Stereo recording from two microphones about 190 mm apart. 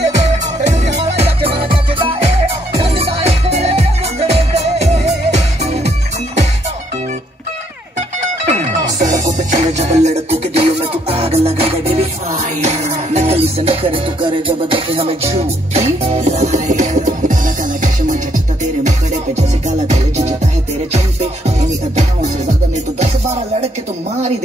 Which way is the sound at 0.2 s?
40° right (ahead or behind).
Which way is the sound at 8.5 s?
35° right (ahead or behind).